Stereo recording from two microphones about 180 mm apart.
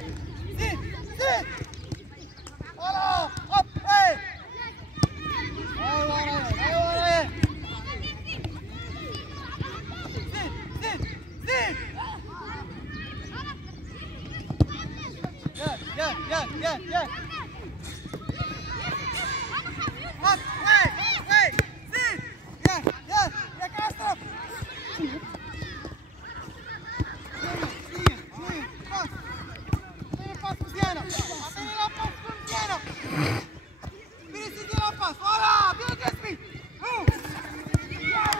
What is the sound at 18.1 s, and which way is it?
Horse, 20° right (ahead or behind).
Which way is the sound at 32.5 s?
Centre (ahead or behind).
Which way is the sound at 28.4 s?
20° right (ahead or behind).